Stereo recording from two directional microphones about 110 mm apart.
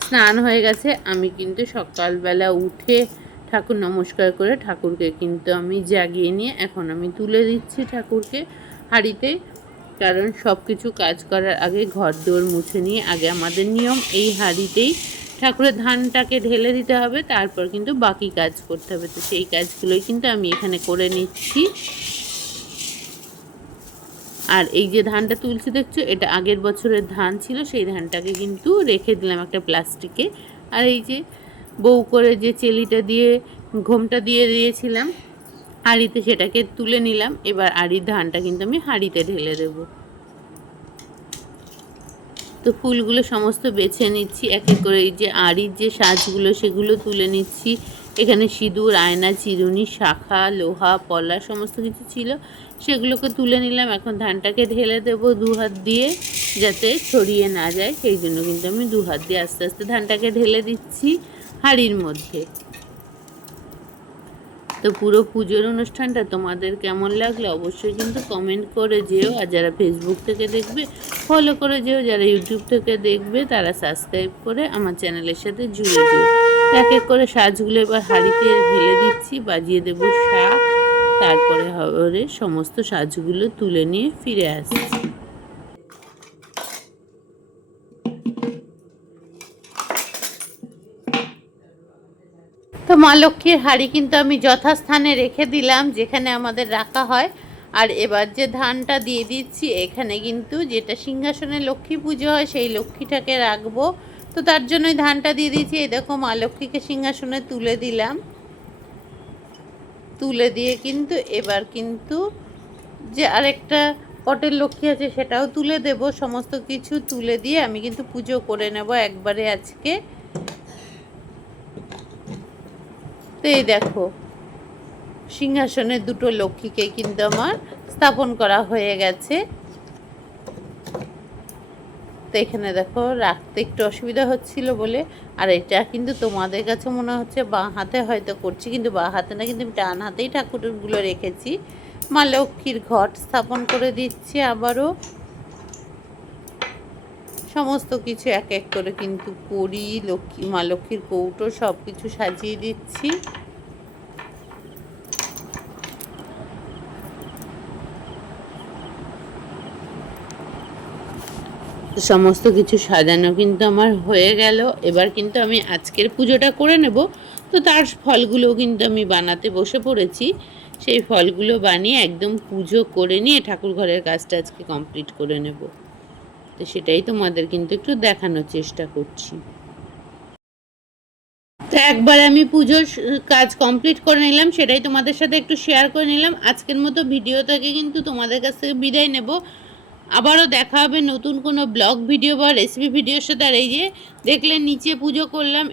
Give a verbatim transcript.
স্নান হয়ে গেছে। আমি কিন্তু সকালবেলা উঠে ঠাকুর নমস্কার করে ঠাকুরকে কিন্তু আমি জাগিয়ে নিয়ে এখন আমি তুলে দিচ্ছি ঠাকুরকে হাঁড়িতে। কারণ সব কিছু কাজ করার আগে ঘর দোর মুছে নিয়ে আগে আমাদের নিয়ম এই হাঁড়িতেই ঠাকুরের ধানটাকে ঢেলে দিতে হবে, তারপর কিন্তু বাকি কাজ করতে হবে। তো সেই কাজগুলোই কিন্তু আমি এখানে করে নিচ্ছি। আর এই যে ধানটা তুলছি দেখছো, এটা আগের বছরের ধান ছিল, সেই ধানটাকে কিন্তু রেখে দিলাম একটা প্লাস্টিকে। আর এই যে বউ করে যে চেলিটা দিয়ে ঘোমটা দিয়ে দিয়েছিলাম হাঁড়িতে, সেটাকে তুলে নিলাম। এবার আড়ির ধানটা কিন্তু আমি হাঁড়িতে ঢেলে দেব। তো ফুলগুলো সমস্ত বেছে নিচ্ছি এক এক করে। এই যে আড়ির যে সাজগুলো সেগুলো তুলে নিচ্ছি। এখানে সিঁদুর, আয়না, চিরুনি, শাখা, লোহা, পলা সমস্ত কিছু ছিল, সেগুলোকে তুলে নিলাম। এখন ধানটাকে ঢেলে দেবো দু হাত দিয়ে, যাতে ছড়িয়ে না যায়, সেই জন্য কিন্তু আমি দু হাত দিয়ে আস্তে আস্তে ধানটাকে ঢেলে দিচ্ছি হাঁড়ির মধ্যে। তো পুরো পুজোর অনুষ্ঠানটা তোমাদের কেমন লাগলো অবশ্যই কিন্তু কমেন্ট করে যেও। আর যারা ফেসবুক থেকে দেখবে ফলো করে যেও, যারা ইউটিউব থেকে দেখবে তারা সাবস্ক্রাইব করে আমার চ্যানেলের সাথে জুড়ে যেও। এক এক করে সাজগুলো এবার হাঁড়িতে ঢেলে দিচ্ছি, বাজিয়ে দেবো শাক, তারপরে হবে সমস্ত সাজগুলো তুলে নিয়ে ফিরে আসছি। তো মা লক্ষ্মীর হাঁড়ি কিন্তু আমি যথাস্থানে রেখে দিলাম যেখানে আমাদের রাখা হয়। আর এবার যে ধানটা দিয়ে দিচ্ছি এখানে কিন্তু যেটা সিংহাসনে লক্ষ্মী পুজো হয় সেই লক্ষ্মীটাকে রাখবো, তো তার জন্যই ধানটা দিয়ে দিচ্ছি। এই দেখো মা লক্ষ্মীকে সিংহাসনে তুলে দিলাম। তুলে দিয়ে কিন্তু এবার কিন্তু যে আরেকটা পটের লক্ষ্মী আছে সেটাও তুলে দেব। সমস্ত কিছু তুলে দিয়ে আমি কিন্তু পুজো করে নেব একবারে আজকে। তো এই দেখো সিংহাসনে দুটো লক্ষ্মীকে কিন্তু আমার স্থাপন করা হয়ে গেছে। তো এখানে দেখো রাখতে একটু অসুবিধা হচ্ছিল বলে, আর এটা কিন্তু তোমাদের কাছে মনে হচ্ছে বাঁ হাতে হয়তো করছি, কিন্তু বাঁ হাতে না, কিন্তু ডান হাতেই ঠাকুরগুলো রেখেছি। মা লক্ষ্মীর ঘট স্থাপন করে দিচ্ছি আবারও। সমস্ত কিছু এক এক করে কিন্তু করি, লক্ষ্মী মা লক্ষ্মীর কৌটো সব কিছু সাজিয়ে দিচ্ছি। সমস্ত কিছু সাজানো কিন্তু আমার হয়ে গেল। এবার কিন্তু আমি আজকের পুজোটা করে নেব। তো তার ফলগুলো কিন্তু আমি বানাতে বসে পড়েছি। সেই ফলগুলো বানিয়ে একদম পুজো করে নিয়ে ঠাকুর ঘরের কাজটা আজকে কমপ্লিট করে নেব। তো সেটাই তোমাদের কিন্তু একটু দেখানোর চেষ্টা করছি। তো একবার আমি পুজোর কাজ কমপ্লিট করে নিলাম, সেটাই তোমাদের সাথে একটু শেয়ার করে নিলাম। আজকের মতো ভিডিও থেকে কিন্তু তোমাদের কাছ থেকে বিদায় নেব। আবারও দেখা হবে নতুন কোনো ব্লগ ভিডিও বা রেসিপি ভিডিওর সাথে। আর এই যে দেখলেন নিচে পুজো করলাম,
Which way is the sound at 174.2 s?
90° right.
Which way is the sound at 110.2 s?
5° right (ahead or behind).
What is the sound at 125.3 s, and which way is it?
A woman's voice, 5° right (ahead or behind).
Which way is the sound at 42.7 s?
60° right (ahead or behind).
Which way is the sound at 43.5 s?
60° right (ahead or behind).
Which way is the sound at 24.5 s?
60° right (ahead or behind).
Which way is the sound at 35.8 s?
50° right (ahead or behind).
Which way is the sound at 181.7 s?
90° right.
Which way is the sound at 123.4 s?
5° right (ahead or behind).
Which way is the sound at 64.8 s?
65° right (ahead or behind).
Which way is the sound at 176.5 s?
90° right.